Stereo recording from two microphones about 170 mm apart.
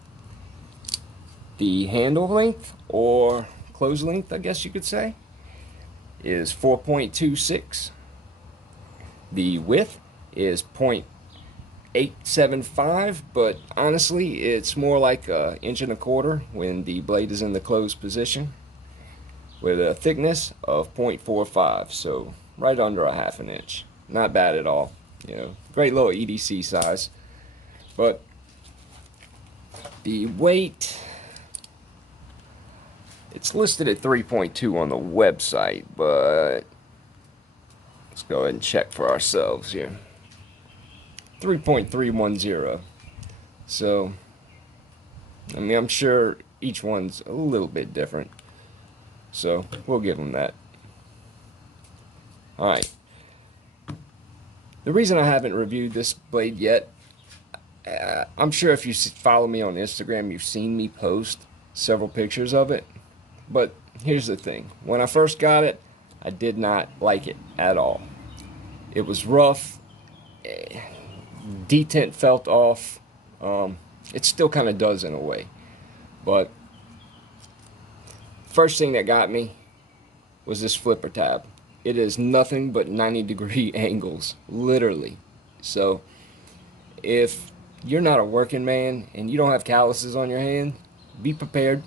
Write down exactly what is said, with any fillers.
The handle length, or close length I guess you could say, is four point two six. The width is zero point eight seven five, but honestly it's more like an inch and a quarter when the blade is in the closed position, with a thickness of zero point four five, so right under a half an inch. Not bad at all, you know, great little E D C size. But the weight, it's listed at three point two on the website, but let's go ahead and check for ourselves here. three point three one zero. So, I mean, I'm sure each one's a little bit different, so we'll give them that. Alright. The reason I haven't reviewed this blade yet, uh, I'm sure if you follow me on Instagram, you've seen me post several pictures of it. But here's the thing. When I first got it, I did not like it at all. It was rough. Detent felt off. Um, it still kind of does in a way. But first thing that got me was this flipper tab. It is nothing but ninety degree angles, literally. So if you're not a working man and you don't have calluses on your hand, be prepared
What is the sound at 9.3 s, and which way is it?
Speech, 45° right (ahead or behind).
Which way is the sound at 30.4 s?
40° right (ahead or behind).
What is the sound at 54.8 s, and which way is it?
Speech, 45° right (ahead or behind).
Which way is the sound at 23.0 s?
35° right (ahead or behind).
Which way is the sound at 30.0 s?
55° right (ahead or behind).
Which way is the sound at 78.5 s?
40° right (ahead or behind).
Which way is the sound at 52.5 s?
40° right (ahead or behind).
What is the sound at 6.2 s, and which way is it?
Speech, 50° right (ahead or behind).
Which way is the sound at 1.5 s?
30° right (ahead or behind).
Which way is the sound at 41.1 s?
40° right (ahead or behind).